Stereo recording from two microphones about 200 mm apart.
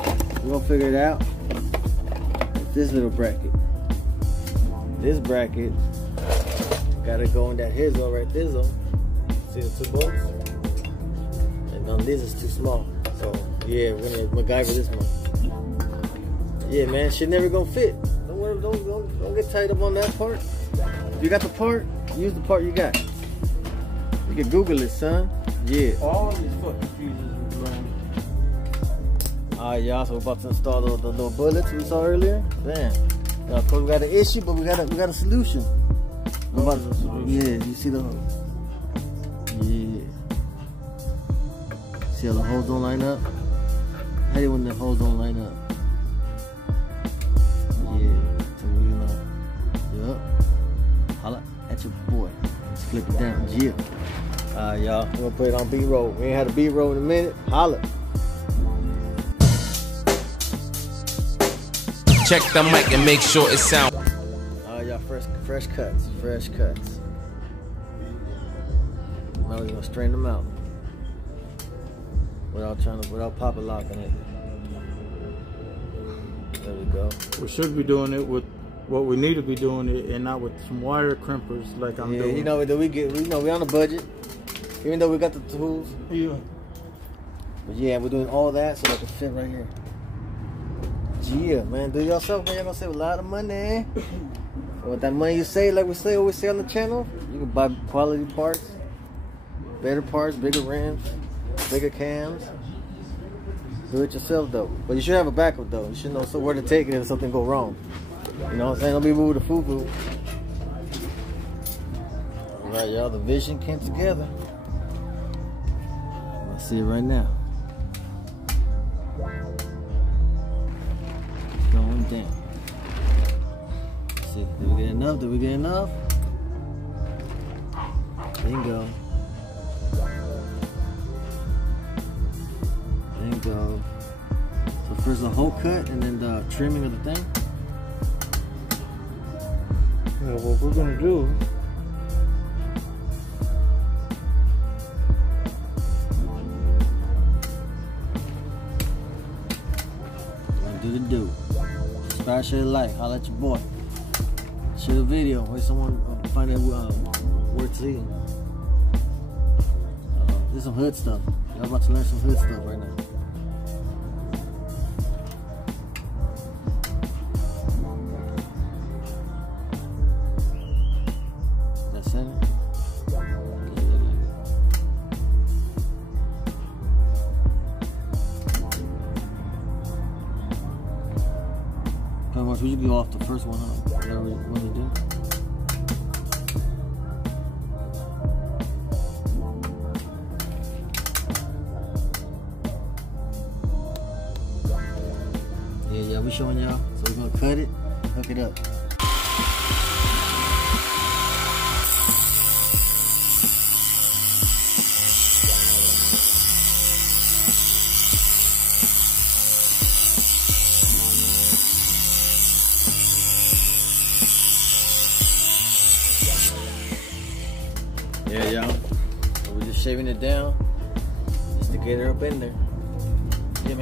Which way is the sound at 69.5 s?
Centre (ahead or behind).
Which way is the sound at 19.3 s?
25° left (ahead or behind).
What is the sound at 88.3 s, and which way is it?
Speech, 15° left (ahead or behind).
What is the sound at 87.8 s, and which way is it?
Speech, centre (ahead or behind).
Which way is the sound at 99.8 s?
5° right (ahead or behind).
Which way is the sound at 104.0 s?
10° right (ahead or behind).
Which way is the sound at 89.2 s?
30° left (ahead or behind).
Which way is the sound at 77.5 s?
25° right (ahead or behind).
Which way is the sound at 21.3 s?
5° right (ahead or behind).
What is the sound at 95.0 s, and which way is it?
Speech, centre (ahead or behind).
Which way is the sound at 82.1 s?
Centre (ahead or behind).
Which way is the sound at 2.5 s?
5° right (ahead or behind).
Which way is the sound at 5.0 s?
5° right (ahead or behind).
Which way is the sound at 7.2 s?
15° left (ahead or behind).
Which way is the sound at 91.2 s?
10° left (ahead or behind).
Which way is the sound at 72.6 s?
Centre (ahead or behind).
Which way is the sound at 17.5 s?
25° left (ahead or behind).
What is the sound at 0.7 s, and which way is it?
Speech, 10° right (ahead or behind).